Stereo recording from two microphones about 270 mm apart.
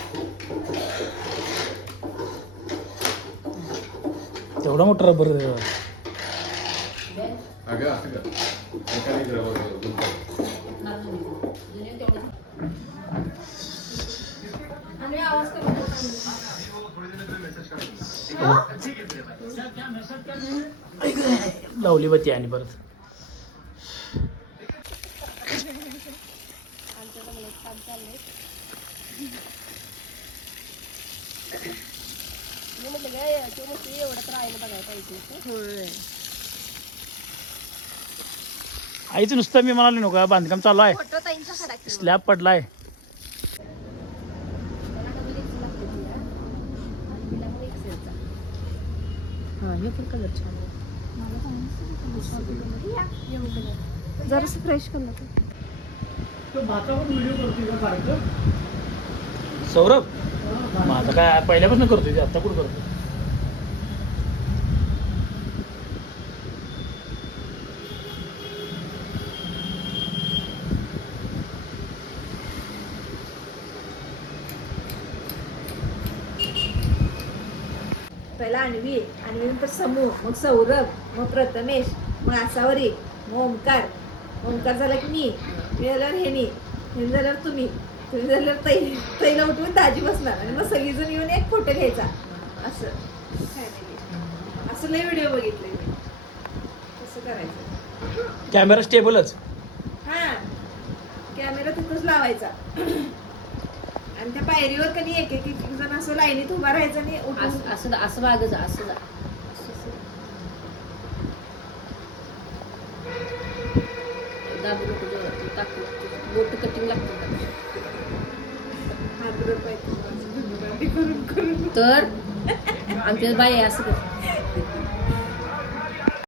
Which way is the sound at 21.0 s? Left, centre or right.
Centre.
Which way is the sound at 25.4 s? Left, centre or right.
Centre.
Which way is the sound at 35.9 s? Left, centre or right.
Centre.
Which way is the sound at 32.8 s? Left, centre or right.
Left.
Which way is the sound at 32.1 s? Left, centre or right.
Centre.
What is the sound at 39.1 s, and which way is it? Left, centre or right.
Speech, centre.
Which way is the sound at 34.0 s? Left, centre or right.
Left.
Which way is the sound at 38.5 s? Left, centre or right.
Left.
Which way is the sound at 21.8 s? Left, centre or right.
Centre.